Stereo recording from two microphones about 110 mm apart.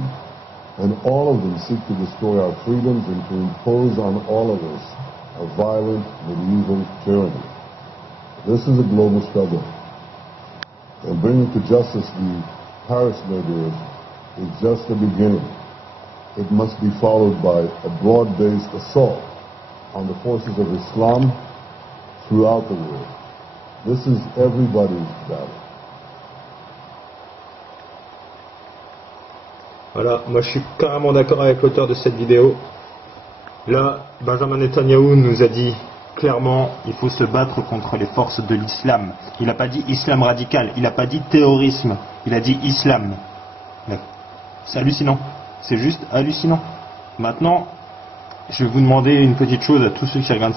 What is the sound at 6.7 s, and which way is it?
Speech, 30° left (ahead or behind).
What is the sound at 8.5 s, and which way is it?
Speech, centre (ahead or behind).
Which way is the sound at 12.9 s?
30° left (ahead or behind).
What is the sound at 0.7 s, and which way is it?
Speech, centre (ahead or behind).